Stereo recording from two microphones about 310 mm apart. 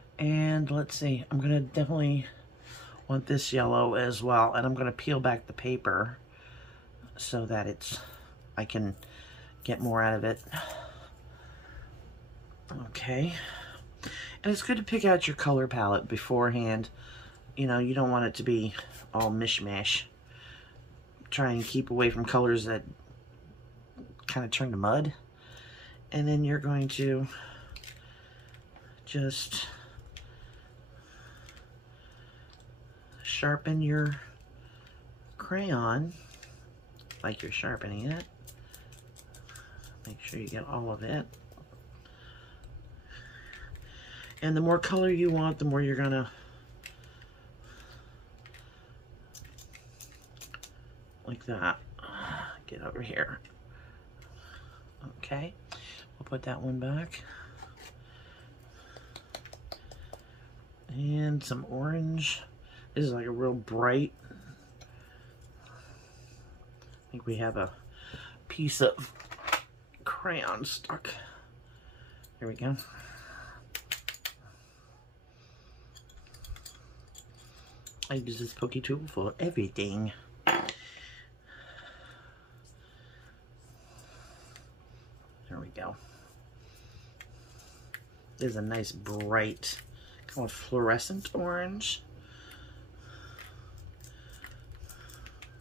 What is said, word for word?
And let's see, I'm gonna definitely want this yellow as well, and I'm gonna peel back the paper so that it's, I can get more out of it. Okay, and it's good to pick out your color palette beforehand. You know, you don't want it to be all mishmash. Try and keep away from colors that kind of turn to mud. And then you're going to just sharpen your crayon like you're sharpening it. Make sure you get all of it. And the more color you want, the more you're gonna like that. Get over here. Okay, we'll put that one back. And some orange. This is like a real bright. I think we have a piece of crayon stuck. Here we go. I use this pokey tool for everything. There we go. There's a nice bright kind of fluorescent orange.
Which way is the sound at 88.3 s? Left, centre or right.
Centre.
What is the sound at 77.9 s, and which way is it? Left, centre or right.
Speech, centre.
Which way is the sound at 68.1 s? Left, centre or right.
Centre.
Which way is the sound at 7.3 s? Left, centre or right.
Centre.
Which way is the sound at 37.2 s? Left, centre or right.
Centre.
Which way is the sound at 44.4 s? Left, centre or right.
Centre.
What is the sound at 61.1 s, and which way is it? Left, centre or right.
Speech, centre.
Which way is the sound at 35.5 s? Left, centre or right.
Centre.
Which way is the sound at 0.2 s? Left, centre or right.
Centre.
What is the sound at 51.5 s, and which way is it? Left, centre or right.
Whispering, centre.